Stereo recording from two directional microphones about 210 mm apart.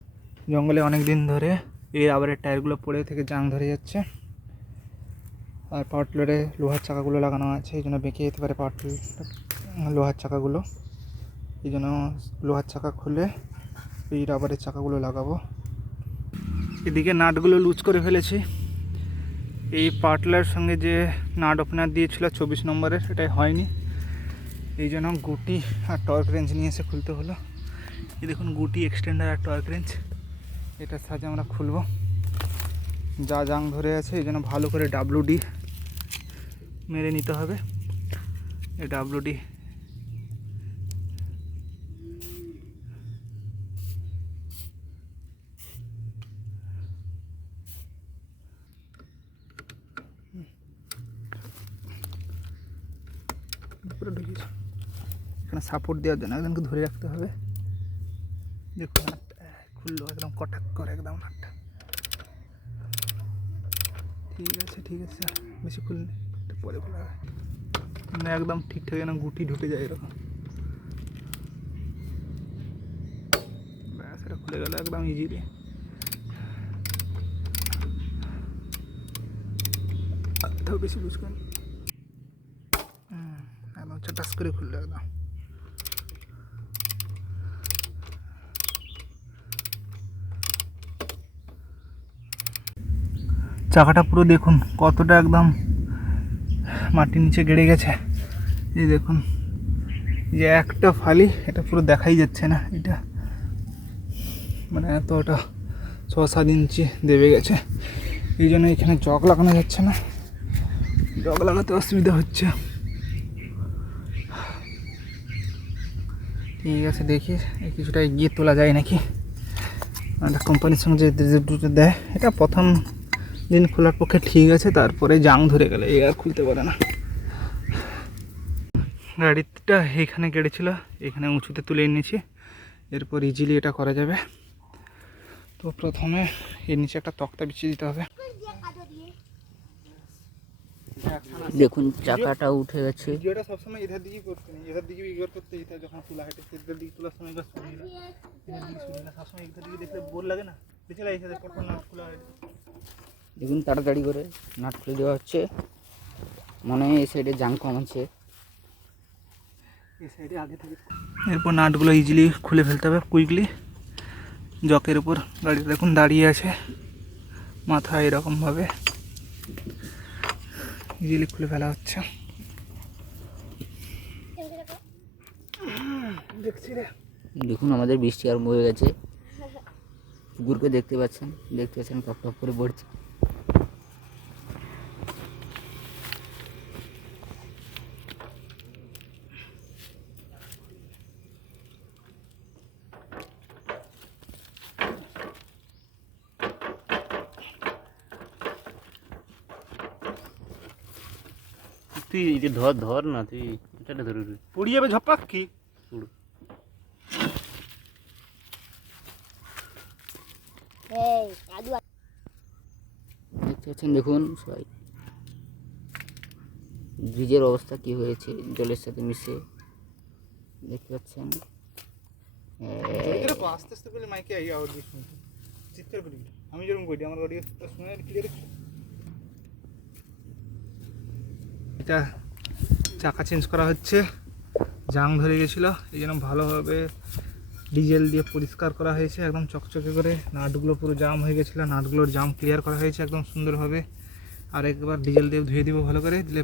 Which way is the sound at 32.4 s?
10° left (ahead or behind).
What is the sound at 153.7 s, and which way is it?
Speech, 20° left (ahead or behind).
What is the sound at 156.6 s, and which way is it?
Speech, 10° left (ahead or behind).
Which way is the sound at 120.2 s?
20° left (ahead or behind).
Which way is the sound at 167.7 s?
10° right (ahead or behind).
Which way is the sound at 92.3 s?
40° left (ahead or behind).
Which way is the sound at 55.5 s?
10° left (ahead or behind).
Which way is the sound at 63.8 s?
35° left (ahead or behind).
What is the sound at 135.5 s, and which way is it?
Speech, 35° left (ahead or behind).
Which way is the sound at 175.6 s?
5° left (ahead or behind).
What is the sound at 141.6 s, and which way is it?
Speech, 25° left (ahead or behind).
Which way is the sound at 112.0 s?
10° left (ahead or behind).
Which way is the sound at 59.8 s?
30° left (ahead or behind).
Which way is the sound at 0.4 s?
5° right (ahead or behind).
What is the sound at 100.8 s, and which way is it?
Speech, 10° left (ahead or behind).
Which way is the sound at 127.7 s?
10° left (ahead or behind).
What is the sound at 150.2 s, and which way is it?
Speech, 20° left (ahead or behind).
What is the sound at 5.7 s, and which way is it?
Speech, 5° right (ahead or behind).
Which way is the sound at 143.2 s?
35° left (ahead or behind).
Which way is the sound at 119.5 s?
10° left (ahead or behind).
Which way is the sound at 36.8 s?
5° right (ahead or behind).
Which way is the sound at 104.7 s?
20° left (ahead or behind).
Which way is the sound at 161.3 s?
Centre (ahead or behind).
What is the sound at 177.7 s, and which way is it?
Speech, 10° left (ahead or behind).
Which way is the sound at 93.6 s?
5° right (ahead or behind).